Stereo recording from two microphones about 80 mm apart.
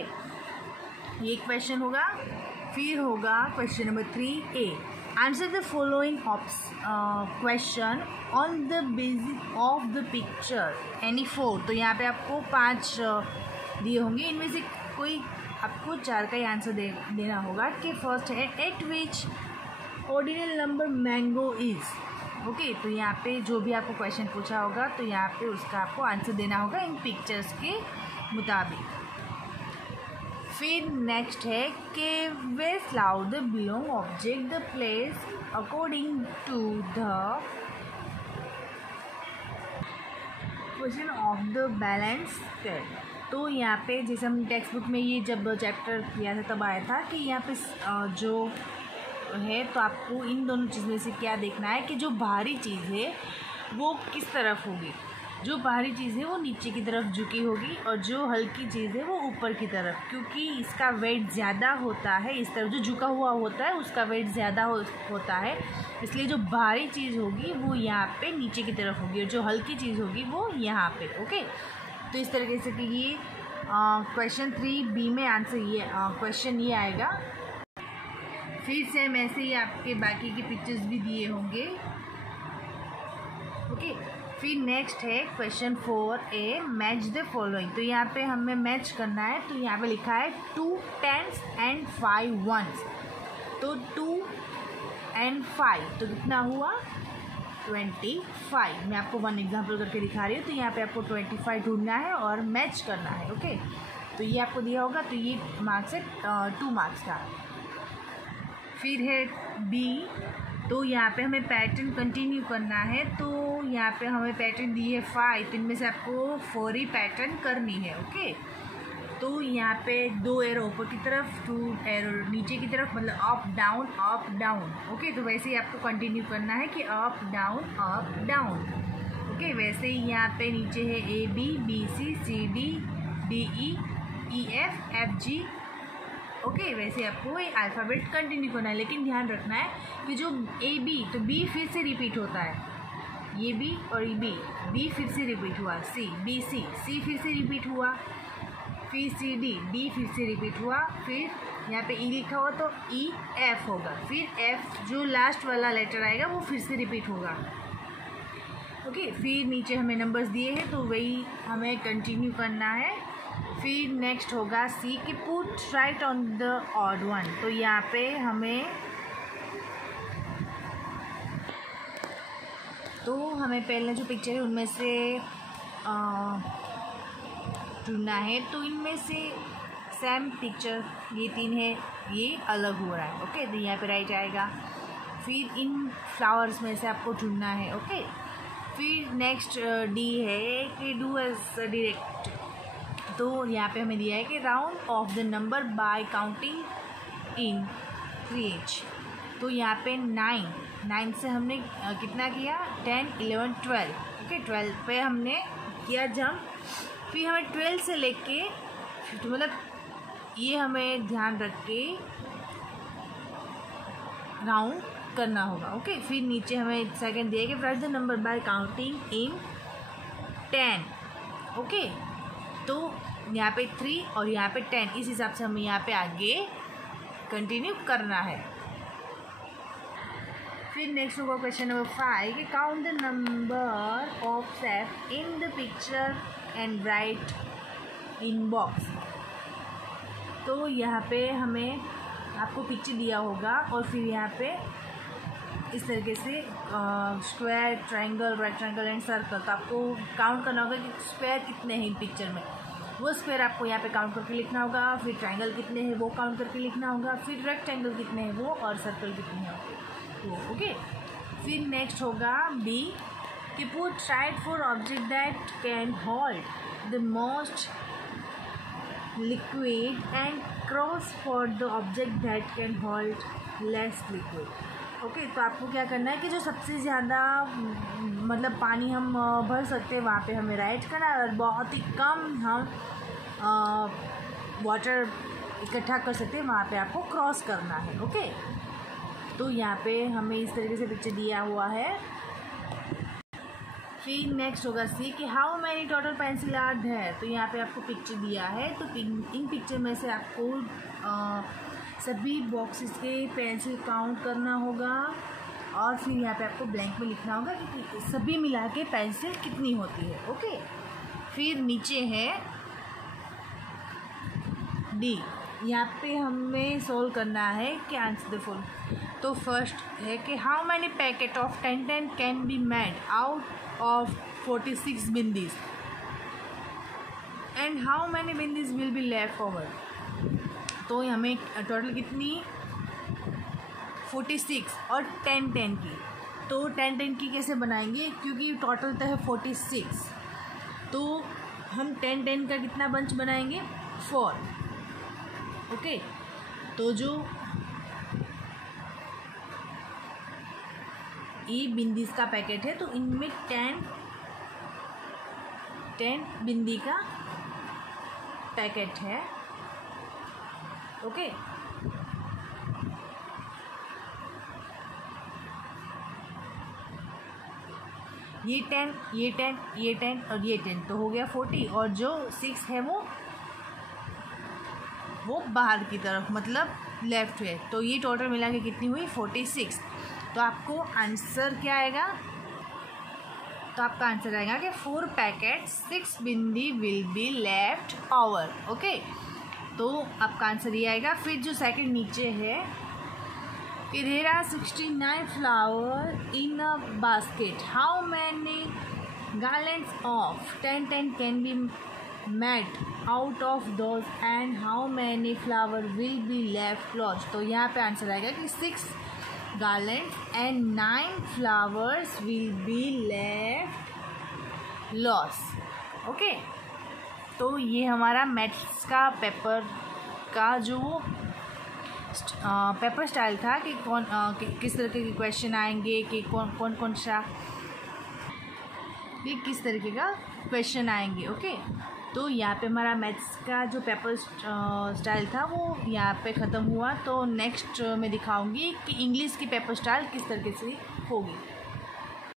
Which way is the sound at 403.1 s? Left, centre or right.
Left.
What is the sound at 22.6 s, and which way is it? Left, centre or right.
A woman's voice, centre.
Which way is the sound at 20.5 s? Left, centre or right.
Centre.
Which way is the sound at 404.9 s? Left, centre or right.
Left.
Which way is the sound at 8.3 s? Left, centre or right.
Left.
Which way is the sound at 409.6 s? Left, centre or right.
Left.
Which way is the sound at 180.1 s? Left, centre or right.
Centre.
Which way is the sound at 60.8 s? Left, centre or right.
Centre.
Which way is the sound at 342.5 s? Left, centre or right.
Right.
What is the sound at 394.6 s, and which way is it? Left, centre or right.
A woman's voice, left.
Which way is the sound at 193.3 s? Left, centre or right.
Centre.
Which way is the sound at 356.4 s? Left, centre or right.
Right.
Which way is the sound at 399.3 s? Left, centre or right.
Left.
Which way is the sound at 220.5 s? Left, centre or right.
Centre.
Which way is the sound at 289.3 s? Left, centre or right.
Right.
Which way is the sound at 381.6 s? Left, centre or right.
Centre.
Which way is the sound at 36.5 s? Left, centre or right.
Centre.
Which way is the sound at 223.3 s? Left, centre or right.
Centre.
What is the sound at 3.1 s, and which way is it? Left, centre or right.
Speech, right.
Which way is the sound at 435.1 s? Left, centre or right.
Centre.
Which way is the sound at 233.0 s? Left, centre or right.
Centre.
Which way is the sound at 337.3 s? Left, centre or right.
Right.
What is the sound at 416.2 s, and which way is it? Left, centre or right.
Speech, left.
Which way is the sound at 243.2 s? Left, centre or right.
Right.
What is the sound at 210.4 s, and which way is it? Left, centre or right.
A woman's voice, centre.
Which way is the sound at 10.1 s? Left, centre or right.
Left.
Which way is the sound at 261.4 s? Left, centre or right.
Centre.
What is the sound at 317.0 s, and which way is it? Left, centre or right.
A woman's voice, centre.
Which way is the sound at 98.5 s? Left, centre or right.
Right.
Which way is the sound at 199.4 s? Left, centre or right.
Centre.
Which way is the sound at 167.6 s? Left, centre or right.
Centre.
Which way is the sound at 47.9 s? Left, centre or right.
Centre.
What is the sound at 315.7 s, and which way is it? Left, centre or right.
A woman's voice, centre.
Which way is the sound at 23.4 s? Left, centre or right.
Centre.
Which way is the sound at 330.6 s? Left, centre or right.
Centre.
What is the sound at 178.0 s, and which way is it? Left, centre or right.
A woman's voice, centre.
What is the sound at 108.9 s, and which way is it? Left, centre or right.
A woman's voice, centre.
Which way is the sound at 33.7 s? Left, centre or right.
Left.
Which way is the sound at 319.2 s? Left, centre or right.
Centre.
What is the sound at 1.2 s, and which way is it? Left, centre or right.
A woman's voice, centre.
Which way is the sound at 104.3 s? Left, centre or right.
Right.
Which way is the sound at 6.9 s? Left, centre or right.
Centre.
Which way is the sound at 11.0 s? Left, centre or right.
Centre.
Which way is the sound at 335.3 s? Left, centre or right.
Centre.